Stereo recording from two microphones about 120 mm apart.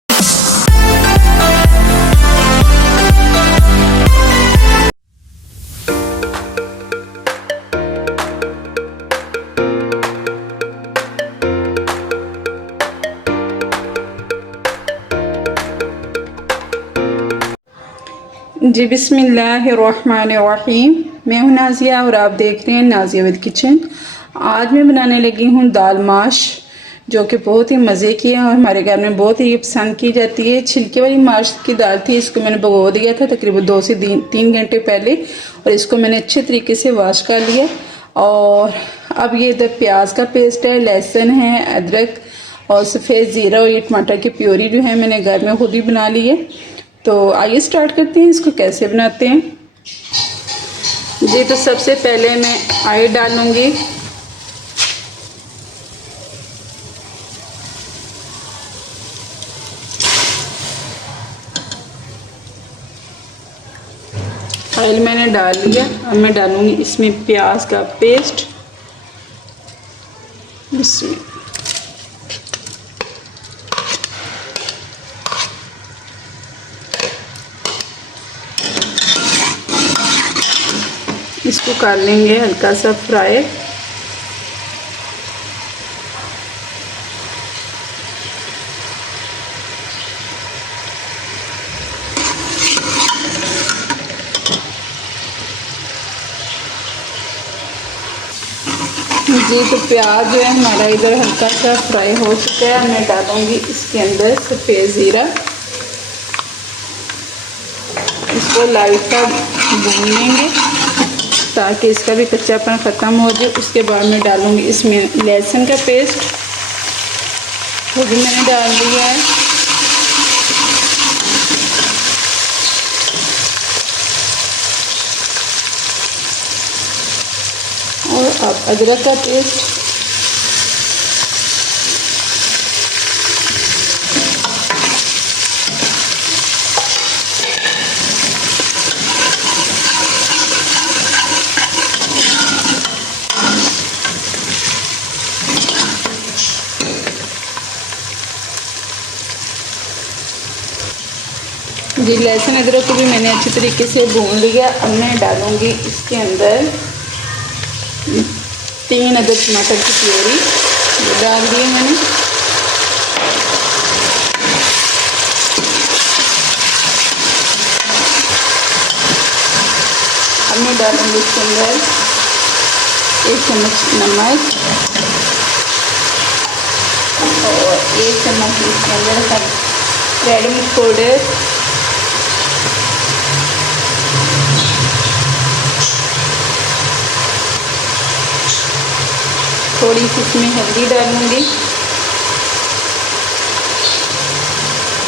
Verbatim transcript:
जी बिस्मिल्लाहिर्रहमानिर्रहीम। मैं हूं नाजिया और आप देख रहे हैं नाजिया विद किचन। आज मैं बनाने लगी हूं दाल माश, जो कि बहुत ही मज़े की है और हमारे घर में बहुत ही पसंद की जाती है। छिलके वाली माश की दाल थी, इसको मैंने भिगो दिया था तकरीबन दो से तीन घंटे पहले, और इसको मैंने अच्छे तरीके से वॉश कर लिया। और अब ये इधर प्याज का पेस्ट है, लहसुन है, अदरक और सफ़ेद ज़ीरा और ये टमाटर की प्योरी जो है मैंने घर में खुद ही बना ली है। तो आइए स्टार्ट करते हैं इसको कैसे बनाते हैं। जी तो सबसे पहले मैं ऑयल डालूंगी। ऑयल मैंने डाल लिया। अब मैं डालूंगी इसमें प्याज का पेस्ट। इसमें इसको कर लेंगे हल्का सा फ्राई। जी तो प्याज जो है हमारा इधर हल्का सा फ्राई हो चुका है। मैं डालूंगी इसके अंदर सफ़ेद ज़ीरा। इसको लाइट सा भून लेंगे ताकि इसका भी कच्चापन ख़त्म हो जाए। उसके बाद मैं डालूंगी इसमें लहसुन का पेस्ट, वो भी मैंने डाल दिया है। और अब अदरक का पेस्ट, जी लहसुन अदरक को भी मैंने अच्छी तरीके से भून लिया। अब मैं डालूंगी इसके अंदर तीन अदद टमाटर की प्योरी, ये डाल दी मैंने। अब मैं डालूंगी इसके अंदर एक चम्मच नमक और एक चम्मच इसके अंदर रेड मिर्च पाउडर, थोड़ी सी इसमें हल्दी डालूंगी।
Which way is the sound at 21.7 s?
30° right (ahead or behind).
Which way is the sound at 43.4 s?
35° right (ahead or behind).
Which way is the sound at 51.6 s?
30° left (ahead or behind).